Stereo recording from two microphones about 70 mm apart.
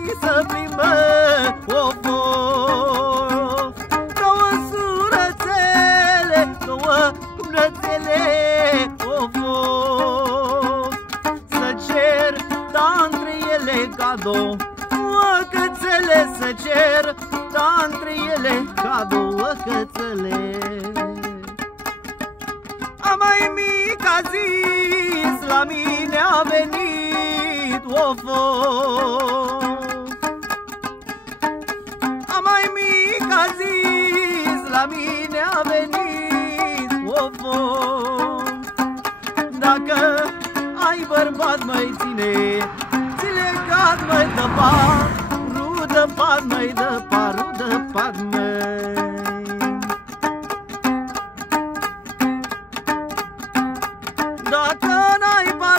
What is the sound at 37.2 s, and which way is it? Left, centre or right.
Music, left.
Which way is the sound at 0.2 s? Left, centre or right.
Left.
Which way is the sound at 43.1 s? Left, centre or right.
Left.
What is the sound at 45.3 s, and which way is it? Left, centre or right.
Music, left.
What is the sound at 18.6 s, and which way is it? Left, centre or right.
Music, left.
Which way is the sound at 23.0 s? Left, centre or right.
Centre.